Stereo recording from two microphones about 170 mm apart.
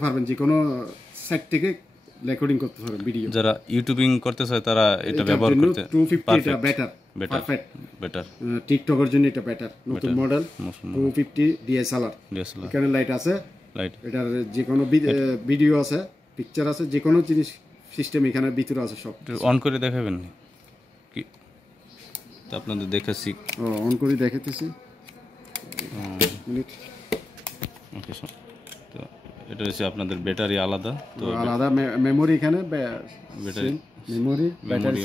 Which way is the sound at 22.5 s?
5° left (ahead or behind).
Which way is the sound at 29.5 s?
Centre (ahead or behind).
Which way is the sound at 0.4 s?
10° left (ahead or behind).